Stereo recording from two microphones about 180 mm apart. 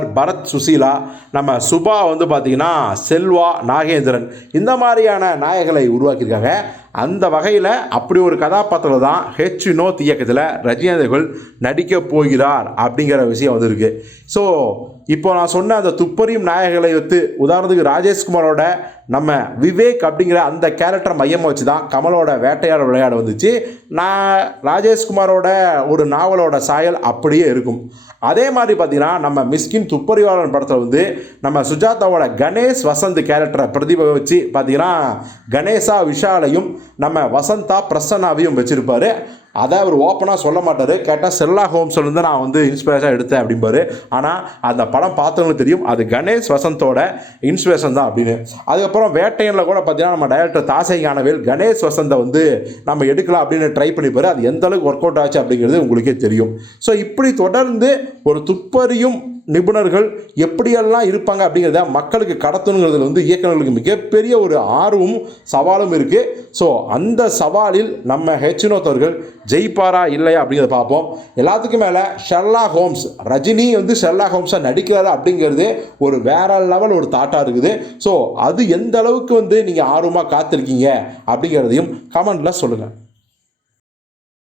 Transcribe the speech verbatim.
பரத் சுசீலா, நம்ம சுபா வந்து பார்த்திங்கன்னா செல்வா நாகேந்திரன், இந்த மாதிரியான நாயகர்களை உருவாக்கியிருக்காங்க. அந்த வகையில் அப்படி ஒரு கதாபாத்திரம் தான் ஹெச் வினோத் இயக்கத்தில் ரஜினிகாந்த் நடிக்க போகிறார் அப்படிங்கிற விஷயம் வந்து இருக்குது. ஸோ இப்போ நான் சொன்ன அந்த துப்பறியும் நாயகர்களை வைத்து உதாரணத்துக்கு ராஜேஷ்குமாரோட நம்ம விவேக் அப்படிங்கிற அந்த கேரக்டர் மையமாக வச்சு தான் கமலோட வேட்டையாட விளையாட வந்துச்சு. நான் ராஜேஷ்குமாரோட ஒரு நாவலோட சாயல் அப்படியே இருக்கும். அதே மாதிரி பார்த்திங்கன்னா நம்ம மிஸ்கின் துப்பறிவாளன் படத்தில் வந்து நம்ம சுஜாதாவோட கணேஷ் வசந்த் கேரக்டரை பிரதிபை வச்சு பார்த்திங்கன்னா கணேஷா விஷாலையும் நம்ம வசந்தா பிரசன்னாவையும் வச்சுருப்பார். அதை அவர் ஓப்பனாக சொல்ல மாட்டார். கேட்டால் செல்லா ஹோம்ஸ்லேருந்து நான் வந்து இன்ஸ்பிரேஷனாக எடுத்தேன் அப்படிம்பாரு. ஆனால் அந்த படம் பார்த்தவங்களுக்கு தெரியும் அது கணேஷ் வசந்தோட இன்ஸ்பிரேஷன் தான் அப்படின்னு. அதுக்கப்புறம் வேட்டையனில் கூட பார்த்தீங்கன்னா நம்ம டைரக்டர் தாசை ஞானவேல் கணேஷ் வசந்தை வந்து நம்ம எடுக்கலாம் அப்படின்னு ட்ரை பண்ணிப்பார். அது எந்த அளவுக்கு ஒர்க் அவுட் ஆச்சு அப்படிங்கிறது உங்களுக்கே தெரியும். ஸோ இப்படி தொடர்ந்து ஒரு துப்பறியும் நிபுணர்கள் எப்படியெல்லாம் இருப்பாங்க அப்படிங்கிறத மக்களுக்கு கடத்தணுங்கிறதுல வந்து இயக்குநர்களுக்கு மிகப்பெரிய ஒரு ஆர்வமும் சவாலும் இருக்குது. ஸோ அந்த சவாலில் நம்ம ஹெச் வினோத் அவர்கள் ஜெயிப்பாரா இல்லையா அப்படிங்கிறத பார்ப்போம். எல்லாத்துக்கும் மேலே ஷெர்லா ஹோம்ஸ், ரஜினி வந்து ஷெர்லா ஹோம்ஸாக நடிக்கிறாரு அப்படிங்கிறது ஒரு வேற லெவல் ஒரு தாட்டாக இருக்குது. ஸோ அது எந்த அளவுக்கு வந்து நீங்கள் ஆர்வமாக காத்திருக்கீங்க அப்படிங்கிறதையும் கமெண்ட்டில் சொல்லுங்கள்.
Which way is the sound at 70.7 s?
25° right (ahead or behind).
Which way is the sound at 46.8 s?
10° right (ahead or behind).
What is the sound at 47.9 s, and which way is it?
Speech, 20° right (ahead or behind).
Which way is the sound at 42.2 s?
20° left (ahead or behind).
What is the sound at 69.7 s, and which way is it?
A man's voice, centre (ahead or behind).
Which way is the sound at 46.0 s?
5° left (ahead or behind).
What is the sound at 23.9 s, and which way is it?
A man's voice, 10° right (ahead or behind).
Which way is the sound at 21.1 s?
15° right (ahead or behind).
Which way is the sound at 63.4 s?
20° right (ahead or behind).